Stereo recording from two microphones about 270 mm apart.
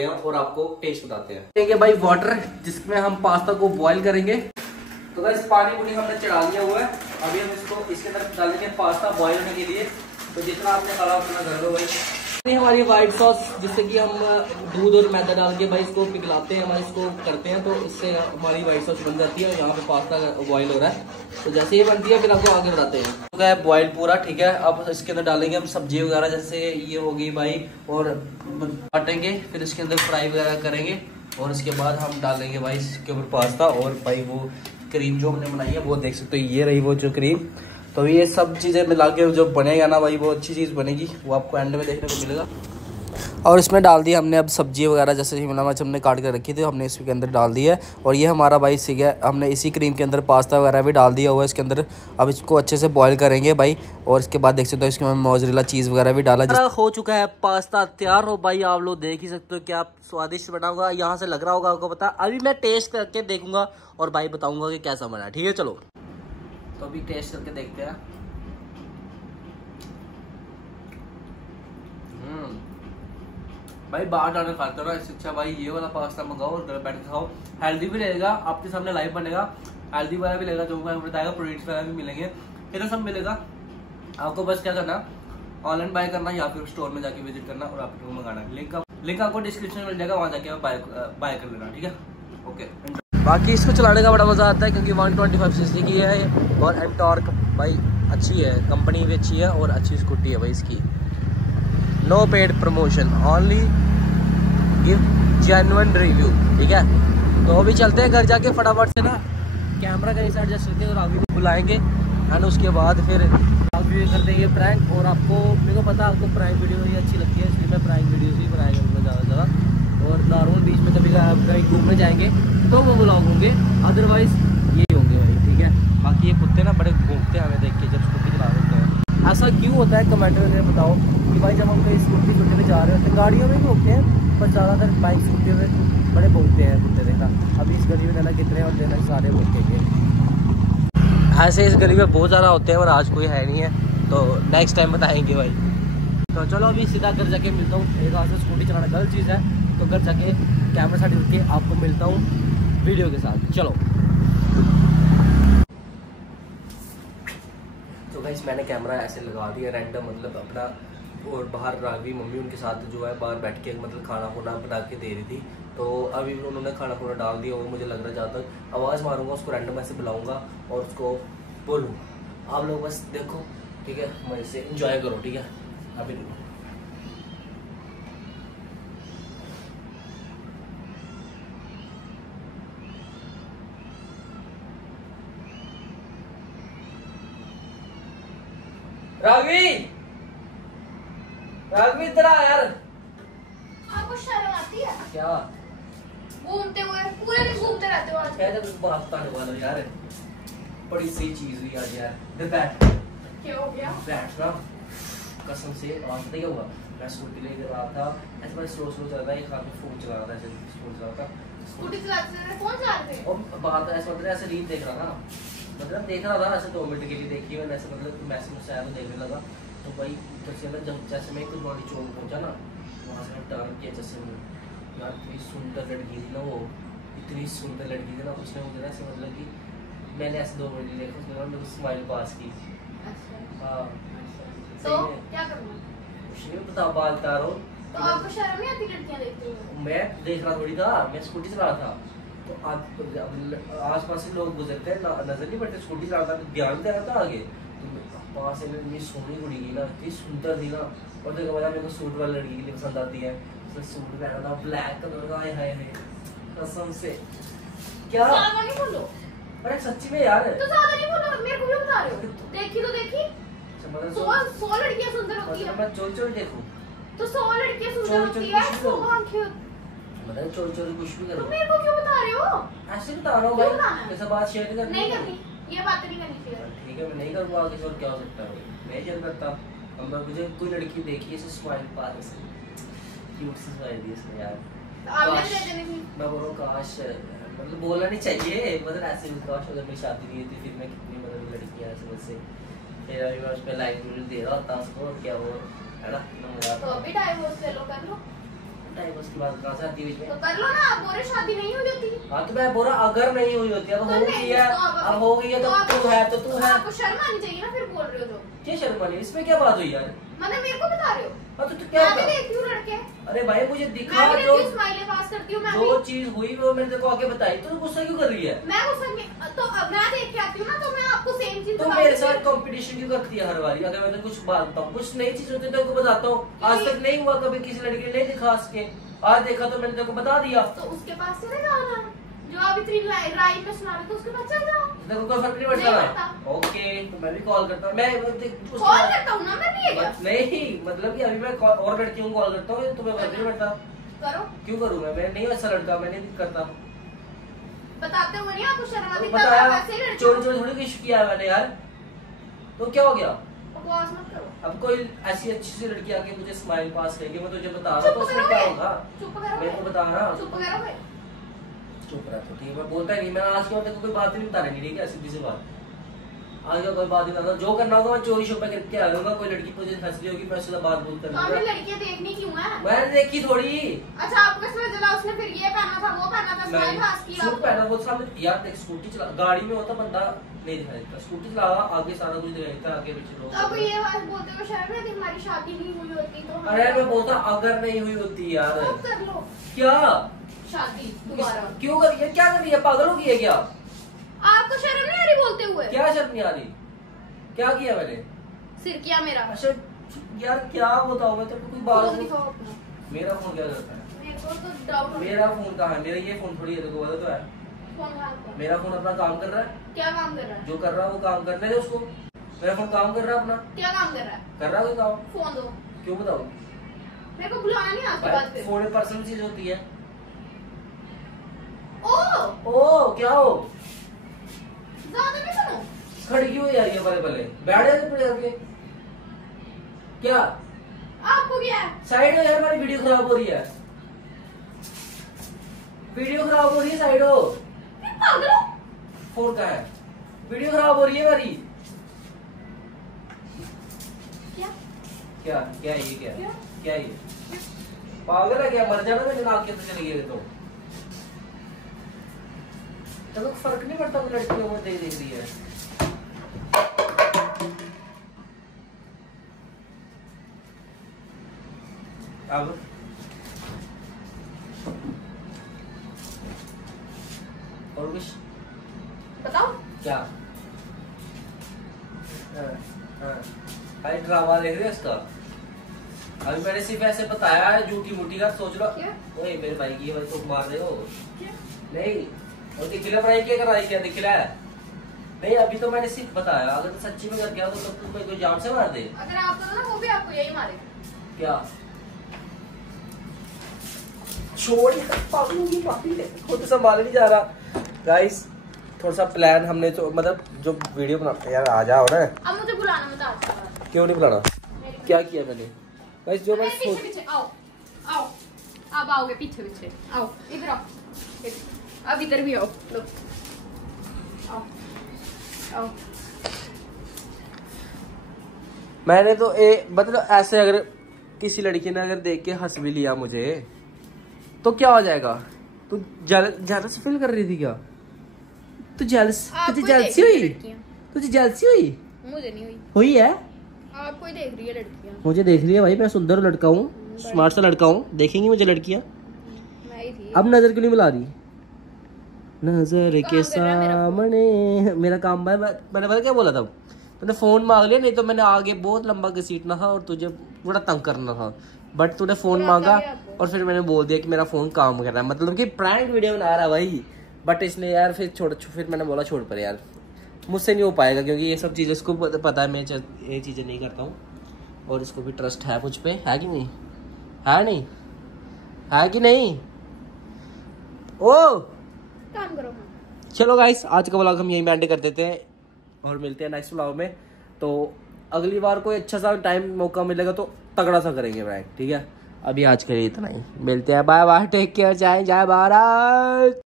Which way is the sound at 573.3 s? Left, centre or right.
Centre.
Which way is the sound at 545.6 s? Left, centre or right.
Centre.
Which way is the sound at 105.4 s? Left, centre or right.
Centre.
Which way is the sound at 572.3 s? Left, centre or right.
Centre.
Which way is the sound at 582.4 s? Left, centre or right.
Right.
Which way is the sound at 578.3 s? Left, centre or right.
Centre.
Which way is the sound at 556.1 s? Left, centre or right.
Right.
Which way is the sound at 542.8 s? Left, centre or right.
Right.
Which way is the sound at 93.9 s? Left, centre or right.
Centre.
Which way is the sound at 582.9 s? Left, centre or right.
Centre.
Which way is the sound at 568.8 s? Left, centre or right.
Centre.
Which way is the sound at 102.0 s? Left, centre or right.
Centre.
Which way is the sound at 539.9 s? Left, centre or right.
Centre.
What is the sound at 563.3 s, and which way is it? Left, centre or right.
A man's voice, right.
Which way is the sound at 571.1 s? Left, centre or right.
Centre.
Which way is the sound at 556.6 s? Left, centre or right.
Centre.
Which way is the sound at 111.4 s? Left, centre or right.
Centre.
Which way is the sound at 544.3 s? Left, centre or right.
Centre.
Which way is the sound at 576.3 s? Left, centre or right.
Centre.